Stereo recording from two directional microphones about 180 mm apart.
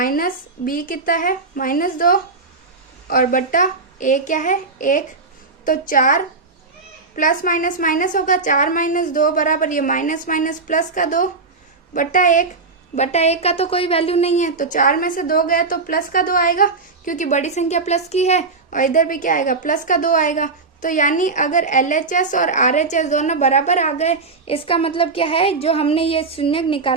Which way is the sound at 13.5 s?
35° left (ahead or behind).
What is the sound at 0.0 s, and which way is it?
A woman's voice, 50° left (ahead or behind).